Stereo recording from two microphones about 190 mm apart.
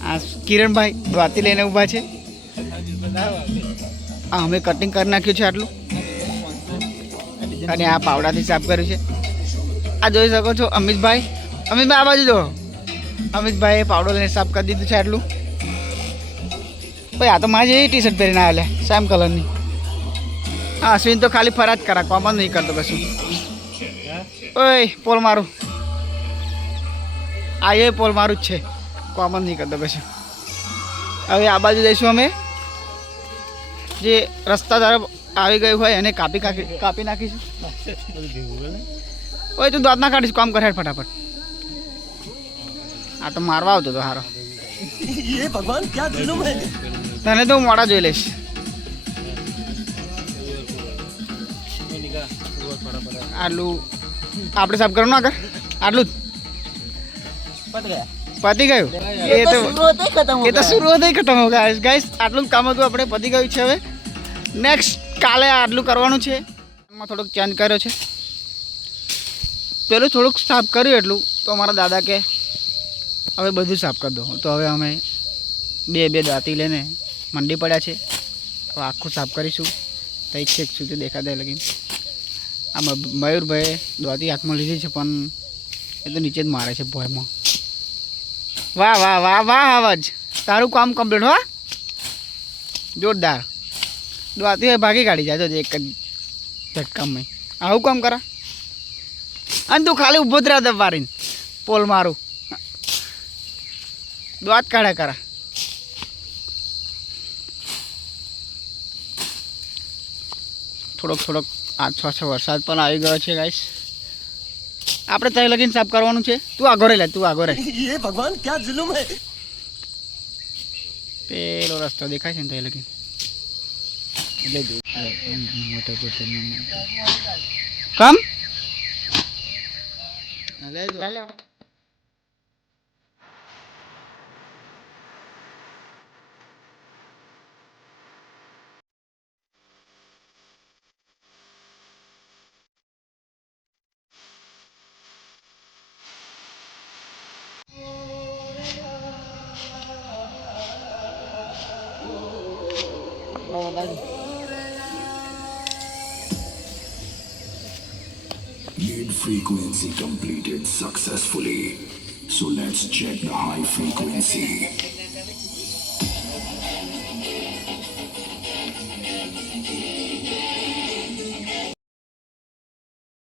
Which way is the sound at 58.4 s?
5° right (ahead or behind).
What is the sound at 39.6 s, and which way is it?
Speech, 5° right (ahead or behind).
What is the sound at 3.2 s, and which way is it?
Speech, 40° left (ahead or behind).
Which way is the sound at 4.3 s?
10° right (ahead or behind).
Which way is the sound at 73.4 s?
Centre (ahead or behind).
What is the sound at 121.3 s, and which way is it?
Speech, centre (ahead or behind).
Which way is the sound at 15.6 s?
30° left (ahead or behind).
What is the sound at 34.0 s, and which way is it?
Speech, 5° right (ahead or behind).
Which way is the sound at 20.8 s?
5° right (ahead or behind).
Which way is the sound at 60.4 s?
10° right (ahead or behind).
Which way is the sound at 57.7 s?
20° right (ahead or behind).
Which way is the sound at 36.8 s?
20° right (ahead or behind).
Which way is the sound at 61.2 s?
Centre (ahead or behind).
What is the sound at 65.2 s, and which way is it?
Speech, centre (ahead or behind).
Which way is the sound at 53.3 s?
Centre (ahead or behind).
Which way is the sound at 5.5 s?
40° left (ahead or behind).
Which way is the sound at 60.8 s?
25° right (ahead or behind).